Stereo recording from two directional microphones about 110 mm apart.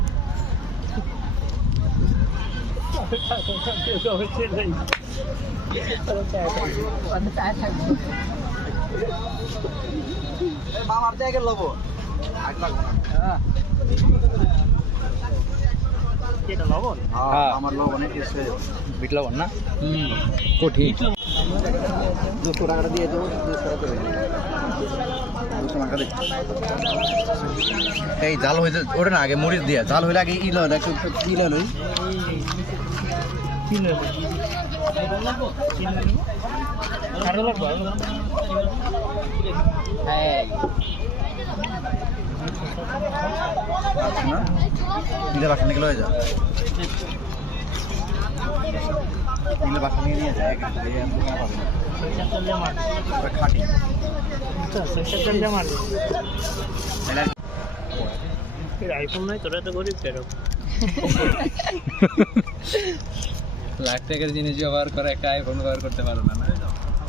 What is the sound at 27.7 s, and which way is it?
Speech, 5° left (ahead or behind).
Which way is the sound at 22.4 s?
45° right (ahead or behind).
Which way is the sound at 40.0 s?
30° right (ahead or behind).